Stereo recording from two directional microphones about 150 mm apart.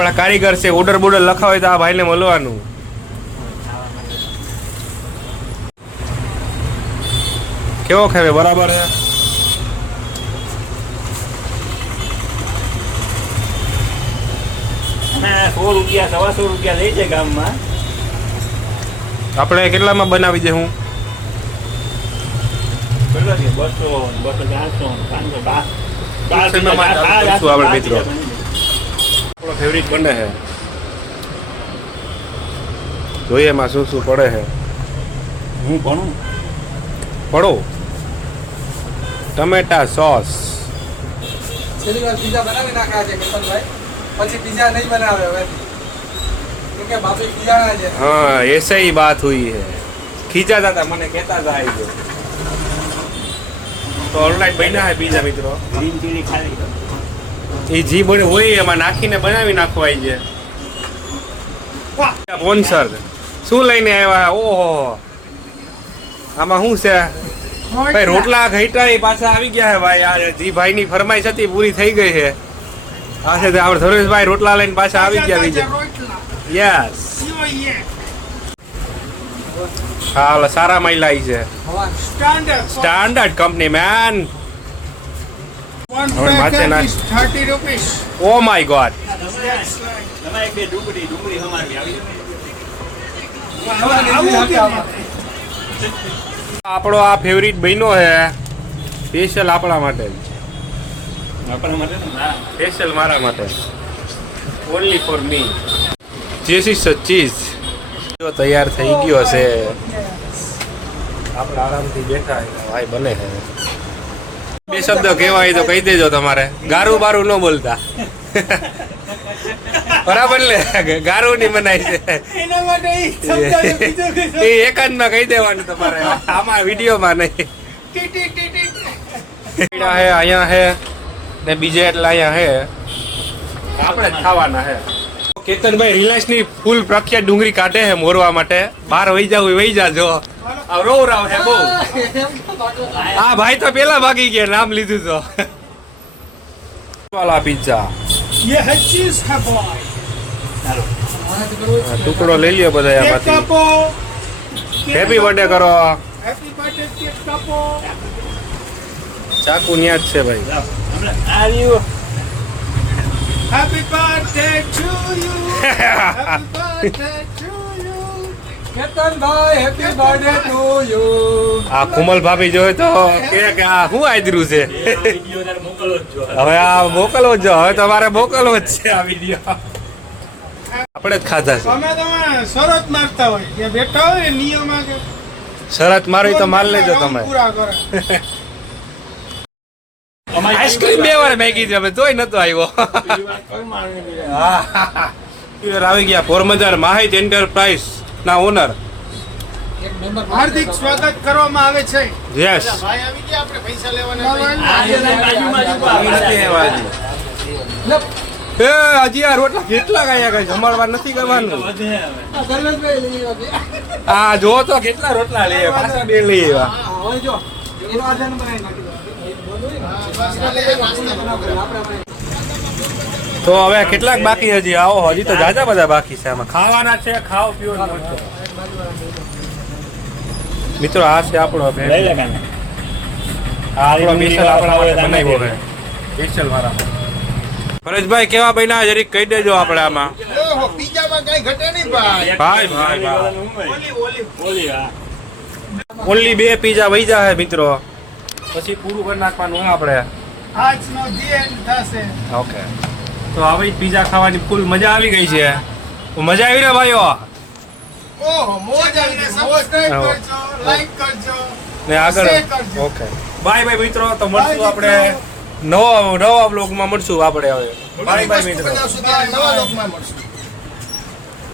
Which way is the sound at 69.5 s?
20° right (ahead or behind).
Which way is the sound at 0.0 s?
Centre (ahead or behind).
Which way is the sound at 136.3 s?
10° left (ahead or behind).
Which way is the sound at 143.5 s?
5° right (ahead or behind).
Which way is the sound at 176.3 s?
10° left (ahead or behind).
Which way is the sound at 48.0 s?
Centre (ahead or behind).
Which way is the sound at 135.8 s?
35° left (ahead or behind).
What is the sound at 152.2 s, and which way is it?
Speech, 10° left (ahead or behind).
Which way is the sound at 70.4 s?
5° right (ahead or behind).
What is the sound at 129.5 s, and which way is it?
Speech, 5° left (ahead or behind).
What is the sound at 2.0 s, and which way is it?
A man's voice, 5° right (ahead or behind).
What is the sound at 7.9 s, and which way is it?
A man's voice, 5° left (ahead or behind).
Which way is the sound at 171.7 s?
5° left (ahead or behind).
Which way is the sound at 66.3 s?
15° left (ahead or behind).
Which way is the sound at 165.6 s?
10° left (ahead or behind).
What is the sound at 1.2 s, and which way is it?
Speech, 10° left (ahead or behind).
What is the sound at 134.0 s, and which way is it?
Speech, 20° right (ahead or behind).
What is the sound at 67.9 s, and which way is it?
A man's voice, centre (ahead or behind).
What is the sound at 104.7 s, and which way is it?
Speech, 25° right (ahead or behind).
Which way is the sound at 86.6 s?
5° right (ahead or behind).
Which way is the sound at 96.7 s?
Centre (ahead or behind).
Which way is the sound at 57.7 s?
Centre (ahead or behind).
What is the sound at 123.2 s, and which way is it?
Speech, centre (ahead or behind).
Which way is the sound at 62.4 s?
5° right (ahead or behind).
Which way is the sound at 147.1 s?
10° left (ahead or behind).